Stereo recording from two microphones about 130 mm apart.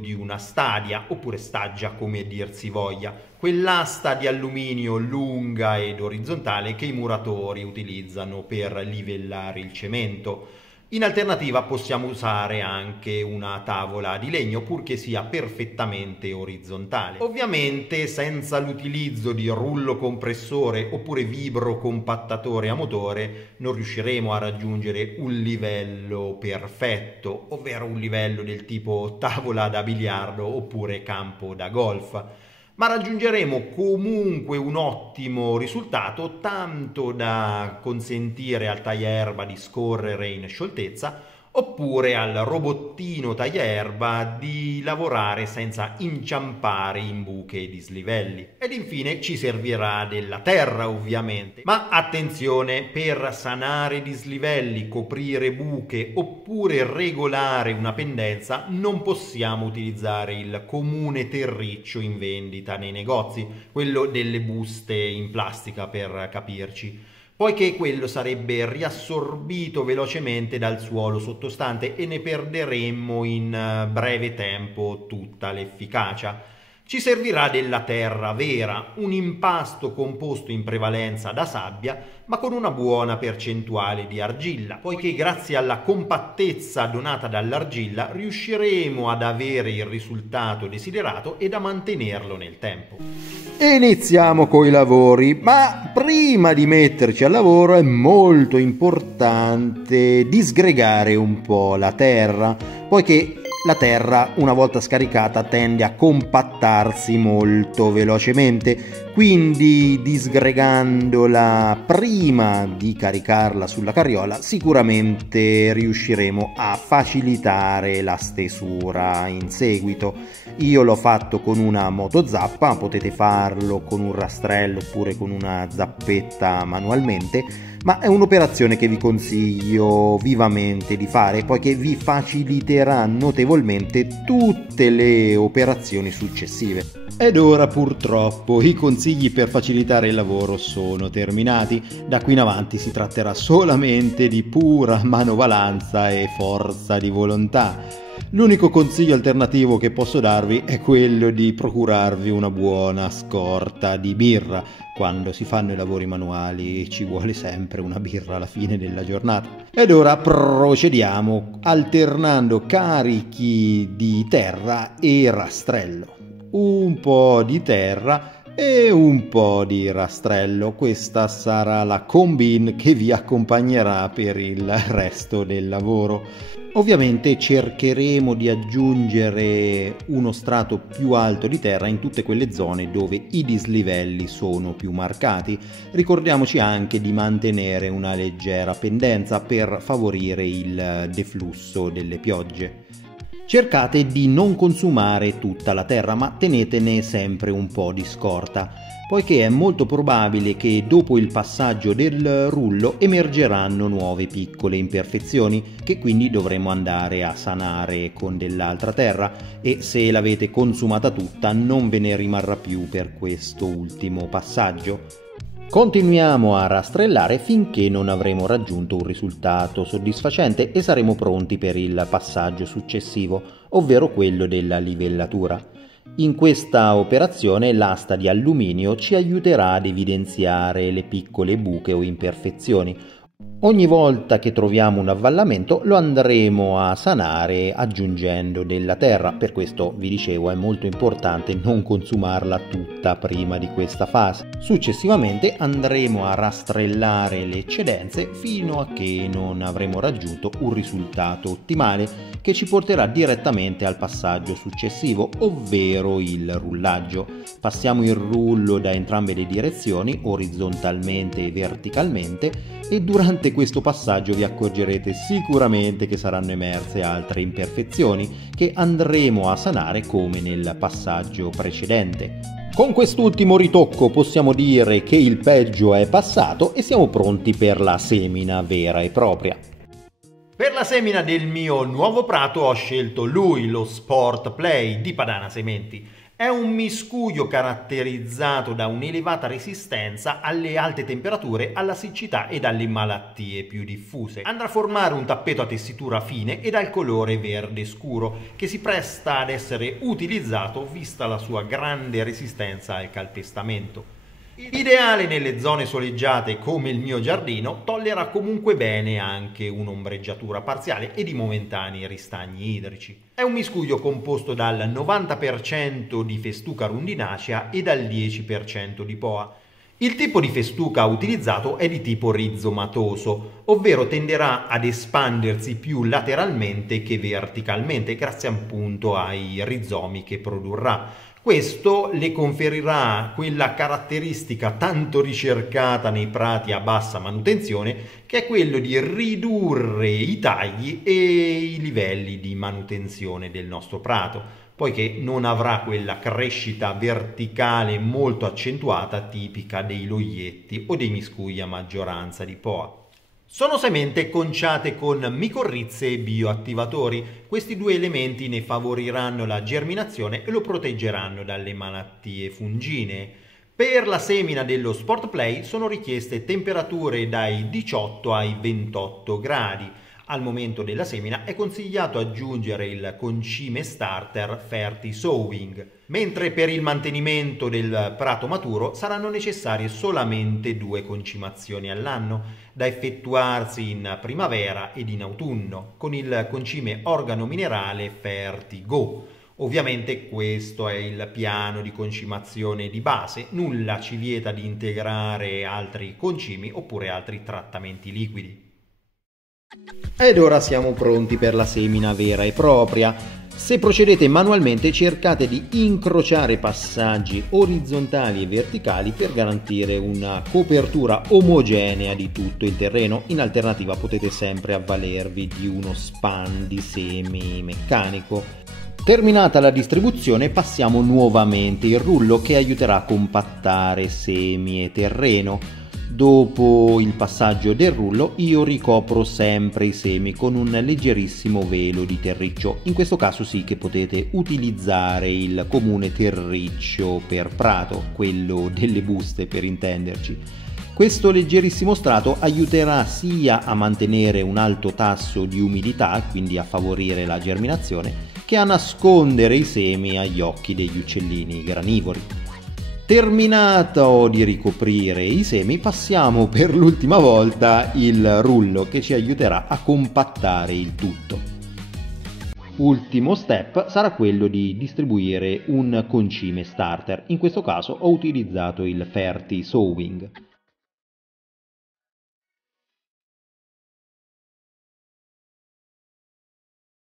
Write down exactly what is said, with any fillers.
di una stadia oppure staggia, come dir si voglia, quell'asta di alluminio lunga ed orizzontale che i muratori utilizzano per livellare il cemento. In alternativa possiamo usare anche una tavola di legno, purché sia perfettamente orizzontale. Ovviamente senza l'utilizzo di rullo compressore oppure vibro compattatore a motore non riusciremo a raggiungere un livello perfetto, ovvero un livello del tipo tavola da biliardo oppure campo da golf, ma raggiungeremo comunque un ottimo risultato, tanto da consentire al tagliaerba di scorrere in scioltezza oppure al robottino tagliaerba di lavorare senza inciampare in buche e dislivelli. Ed infine ci servirà della terra, ovviamente, ma attenzione: per sanare dislivelli, coprire buche oppure regolare una pendenza non possiamo utilizzare il comune terriccio in vendita nei negozi, quello delle buste in plastica per capirci, poiché quello sarebbe riassorbito velocemente dal suolo sottostante e ne perderemmo in breve tempo tutta l'efficacia. Ci servirà della terra vera, un impasto composto in prevalenza da sabbia, ma con una buona percentuale di argilla, poiché grazie alla compattezza donata dall'argilla riusciremo ad avere il risultato desiderato e a mantenerlo nel tempo. Iniziamo coi lavori, ma prima di metterci al lavoro è molto importante disgregare un po' la terra, poiché la terra, una volta scaricata, tende a compattarsi molto velocemente, quindi disgregandola prima di caricarla sulla carriola sicuramente riusciremo a facilitare la stesura in seguito. Io l'ho fatto con una motozappa, potete farlo con un rastrello oppure con una zappetta manualmente, ma è un'operazione che vi consiglio vivamente di fare, poiché vi faciliterà notevolmente tutte le operazioni successive. Ed ora purtroppo i consigli per facilitare il lavoro sono terminati. Da qui in avanti si tratterà solamente di pura manovalanza e forza di volontà. L'unico consiglio alternativo che posso darvi è quello di procurarvi una buona scorta di birra. Quando si fanno i lavori manuali ci vuole sempre una birra alla fine della giornata. Ed ora procediamo alternando carichi di terra e rastrello. Un po' di terra e un po' di rastrello. Questa sarà la combine che vi accompagnerà per il resto del lavoro. Ovviamente cercheremo di aggiungere uno strato più alto di terra in tutte quelle zone dove i dislivelli sono più marcati. Ricordiamoci anche di mantenere una leggera pendenza per favorire il deflusso delle piogge. Cercate di non consumare tutta la terra, ma tenetene sempre un po' di scorta, poiché è molto probabile che dopo il passaggio del rullo emergeranno nuove piccole imperfezioni che quindi dovremo andare a sanare con dell'altra terra, e se l'avete consumata tutta non ve ne rimarrà più per questo ultimo passaggio. Continuiamo a rastrellare finché non avremo raggiunto un risultato soddisfacente e saremo pronti per il passaggio successivo, ovvero quello della livellatura. In questa operazione l'asta di alluminio ci aiuterà ad evidenziare le piccole buche o imperfezioni. Ogni volta che troviamo un avvallamento lo andremo a sanare aggiungendo della terra. Per questo vi dicevo è molto importante non consumarla tutta prima di questa fase. Successivamente andremo a rastrellare le eccedenze fino a che non avremo raggiunto un risultato ottimale che ci porterà direttamente al passaggio successivo, ovvero il rullaggio. Passiamo il rullo da entrambe le direzioni, orizzontalmente e verticalmente, e durante questo passaggio vi accorgerete sicuramente che saranno emerse altre imperfezioni che andremo a sanare come nel passaggio precedente. Con quest'ultimo ritocco possiamo dire che il peggio è passato e siamo pronti per la semina vera e propria. Per la semina del mio nuovo prato ho scelto lui, lo Sport Play di Padana Sementi. È un miscuglio caratterizzato da un'elevata resistenza alle alte temperature, alla siccità ed alle malattie più diffuse. Andrà a formare un tappeto a tessitura fine e dal colore verde scuro, che si presta ad essere utilizzato vista la sua grande resistenza al calpestamento. Ideale nelle zone soleggiate come il mio giardino, tollera comunque bene anche un'ombreggiatura parziale ed i momentanei ristagni idrici. È un miscuglio composto dal novanta per cento di festuca rundinacea e dal dieci per cento di P O A. Il tipo di festuca utilizzato è di tipo rizomatoso, ovvero tenderà ad espandersi più lateralmente che verticalmente grazie appunto ai rizomi che produrrà. Questo le conferirà quella caratteristica tanto ricercata nei prati a bassa manutenzione, che è quello di ridurre i tagli e i livelli di manutenzione del nostro prato, poiché non avrà quella crescita verticale molto accentuata tipica dei loglietti o dei miscugli a maggioranza di P O A. Sono semente conciate con micorrize e bioattivatori. Questi due elementi ne favoriranno la germinazione e lo proteggeranno dalle malattie fungine. Per la semina dello Sport Play sono richieste temperature dai diciotto ai ventotto gradi. Al momento della semina è consigliato aggiungere il concime starter Ferti Sowing, mentre per il mantenimento del prato maturo saranno necessarie solamente due concimazioni all'anno, da effettuarsi in primavera ed in autunno, con il concime organo minerale Ferti Go. Ovviamente questo è il piano di concimazione di base, nulla ci vieta di integrare altri concimi oppure altri trattamenti liquidi. Ed ora siamo pronti per la semina vera e propria. Se procedete manualmente cercate di incrociare passaggi orizzontali e verticali per garantire una copertura omogenea di tutto il terreno. In alternativa potete sempre avvalervi di uno span di semi meccanico. Terminata la distribuzione passiamo nuovamente il rullo che aiuterà a compattare semi e terreno. Dopo il passaggio del rullo io ricopro sempre i semi con un leggerissimo velo di terriccio. In questo caso sì che potete utilizzare il comune terriccio per prato, quello delle buste per intenderci. Questo leggerissimo strato aiuterà sia a mantenere un alto tasso di umidità, quindi a favorire la germinazione, che a nascondere i semi agli occhi degli uccellini granivori. Terminato di ricoprire i semi, passiamo per l'ultima volta il rullo che ci aiuterà a compattare il tutto. Ultimo step sarà quello di distribuire un concime starter. In questo caso ho utilizzato il Ferti Sowing.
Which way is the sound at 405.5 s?
40° right (ahead or behind).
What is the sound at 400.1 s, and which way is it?
Speech, 50° right (ahead or behind).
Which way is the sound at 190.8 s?
40° right (ahead or behind).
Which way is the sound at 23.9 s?
Centre (ahead or behind).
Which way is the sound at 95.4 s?
30° right (ahead or behind).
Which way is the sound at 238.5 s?
40° right (ahead or behind).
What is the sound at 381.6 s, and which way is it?
Speech, 5° left (ahead or behind).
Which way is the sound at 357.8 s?
Centre (ahead or behind).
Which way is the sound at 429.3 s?
45° right (ahead or behind).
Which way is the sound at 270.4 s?
45° right (ahead or behind).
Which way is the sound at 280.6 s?
5° right (ahead or behind).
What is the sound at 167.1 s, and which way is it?
Music, 40° right (ahead or behind).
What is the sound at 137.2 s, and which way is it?
Speech, 45° right (ahead or behind).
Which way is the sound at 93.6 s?
30° right (ahead or behind).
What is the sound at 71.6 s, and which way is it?
A man's voice, centre (ahead or behind).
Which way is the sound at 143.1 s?
40° right (ahead or behind).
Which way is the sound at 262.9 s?
45° right (ahead or behind).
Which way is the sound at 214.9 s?
45° right (ahead or behind).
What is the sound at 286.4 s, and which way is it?
A man's voice, centre (ahead or behind).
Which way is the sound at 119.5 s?
20° right (ahead or behind).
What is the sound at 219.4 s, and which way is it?
A man's voice, 45° right (ahead or behind).